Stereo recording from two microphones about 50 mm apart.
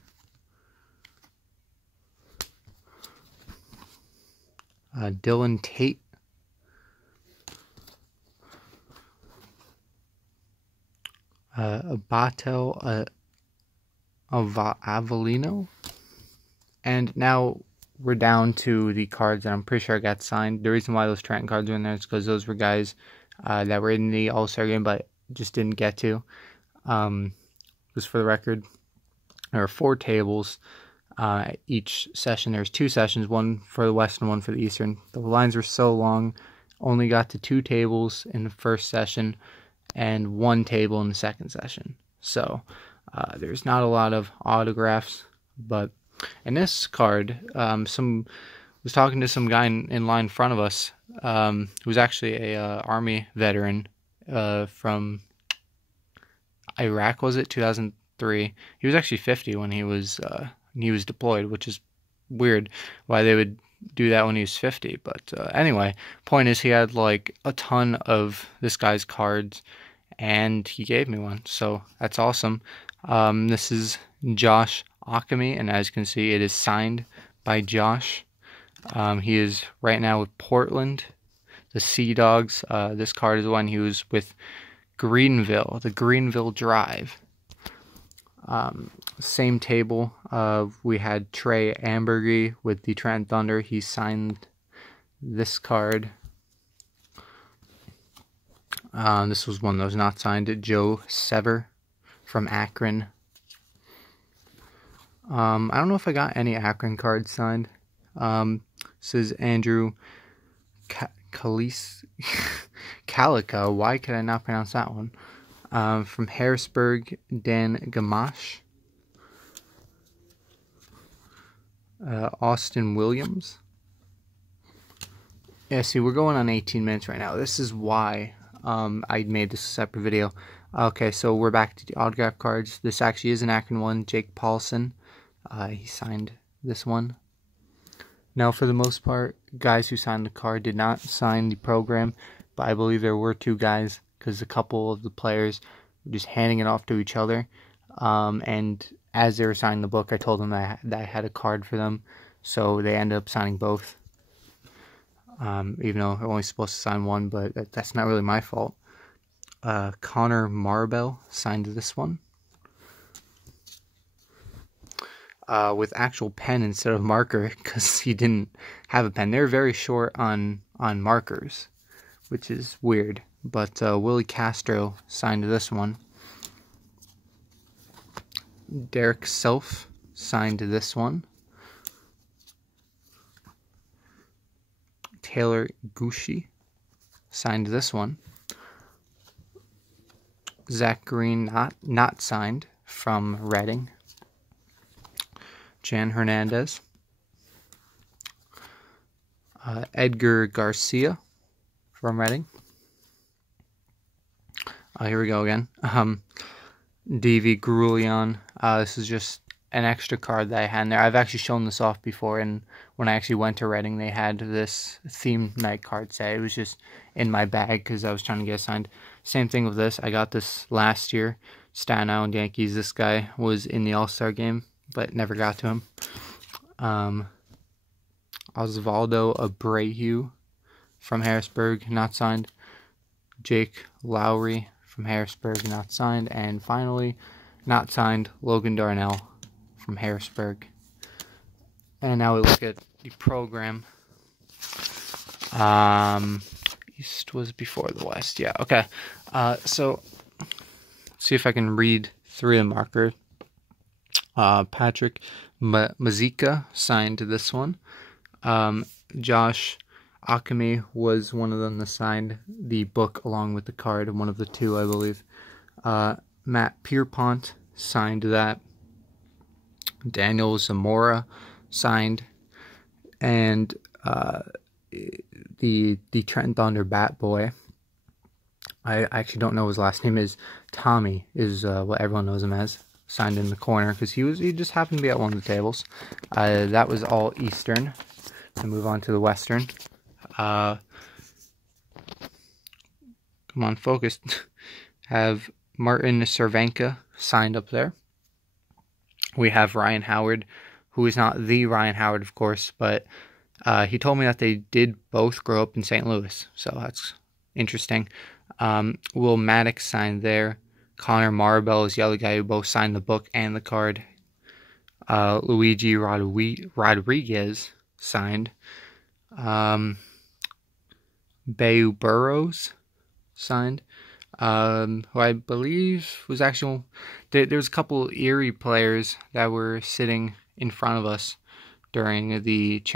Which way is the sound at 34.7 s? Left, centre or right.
Right.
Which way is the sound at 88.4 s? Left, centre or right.
Left.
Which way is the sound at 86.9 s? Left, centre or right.
Centre.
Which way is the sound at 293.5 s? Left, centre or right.
Centre.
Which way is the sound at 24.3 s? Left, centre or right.
Centre.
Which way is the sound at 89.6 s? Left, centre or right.
Centre.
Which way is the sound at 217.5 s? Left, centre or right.
Left.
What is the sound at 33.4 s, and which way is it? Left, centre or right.
Speech, right.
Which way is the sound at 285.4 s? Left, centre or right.
Left.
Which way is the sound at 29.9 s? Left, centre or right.
Centre.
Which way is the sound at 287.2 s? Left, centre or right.
Right.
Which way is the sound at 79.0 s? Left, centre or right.
Right.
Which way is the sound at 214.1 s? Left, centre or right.
Centre.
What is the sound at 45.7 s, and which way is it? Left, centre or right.
Speech, centre.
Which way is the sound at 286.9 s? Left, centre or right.
Centre.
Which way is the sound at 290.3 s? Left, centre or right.
Right.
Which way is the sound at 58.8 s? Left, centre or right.
Right.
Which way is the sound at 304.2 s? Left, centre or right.
Right.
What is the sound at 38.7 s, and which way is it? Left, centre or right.
Speech, right.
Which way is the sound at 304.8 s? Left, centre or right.
Right.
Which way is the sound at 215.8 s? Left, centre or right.
Left.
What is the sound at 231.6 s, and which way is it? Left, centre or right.
Speech, centre.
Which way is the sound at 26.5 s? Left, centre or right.
Left.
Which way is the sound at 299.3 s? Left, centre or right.
Right.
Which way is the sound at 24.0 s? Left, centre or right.
Left.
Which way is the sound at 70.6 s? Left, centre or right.
Right.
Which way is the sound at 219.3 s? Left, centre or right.
Centre.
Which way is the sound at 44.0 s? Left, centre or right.
Centre.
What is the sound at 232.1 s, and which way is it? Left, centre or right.
Speech, left.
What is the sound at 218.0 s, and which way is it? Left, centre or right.
Speech, left.